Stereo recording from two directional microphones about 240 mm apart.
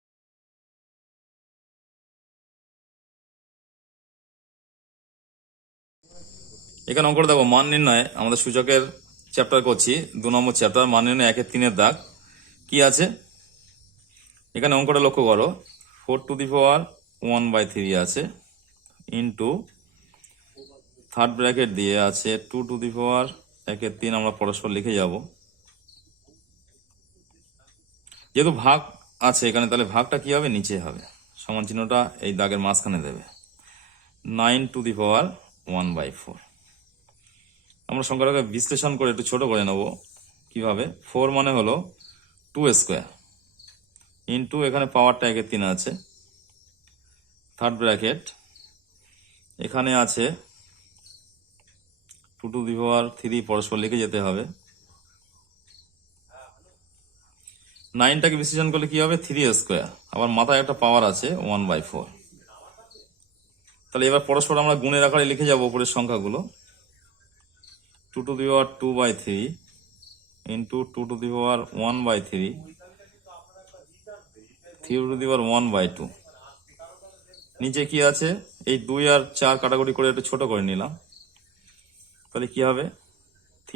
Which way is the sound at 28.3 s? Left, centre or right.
Right.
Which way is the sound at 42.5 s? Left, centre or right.
Right.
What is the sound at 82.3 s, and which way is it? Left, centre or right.
Speech, right.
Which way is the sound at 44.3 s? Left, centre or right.
Right.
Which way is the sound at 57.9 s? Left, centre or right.
Right.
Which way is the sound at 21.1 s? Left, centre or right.
Right.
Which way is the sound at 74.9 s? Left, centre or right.
Right.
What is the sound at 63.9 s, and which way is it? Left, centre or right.
Speech, right.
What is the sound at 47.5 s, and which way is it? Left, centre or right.
Speech, right.